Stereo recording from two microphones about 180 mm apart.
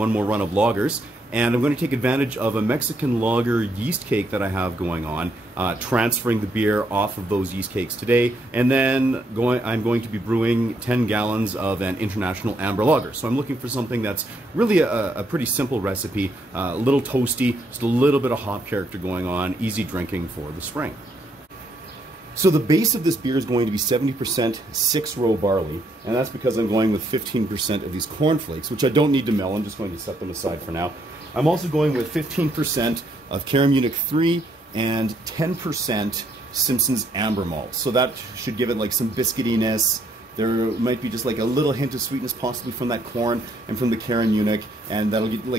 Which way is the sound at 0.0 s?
10° right (ahead or behind).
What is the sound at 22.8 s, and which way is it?
Speech, 20° right (ahead or behind).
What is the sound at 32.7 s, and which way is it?
Speech, 25° right (ahead or behind).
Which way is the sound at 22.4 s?
20° right (ahead or behind).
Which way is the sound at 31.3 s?
Centre (ahead or behind).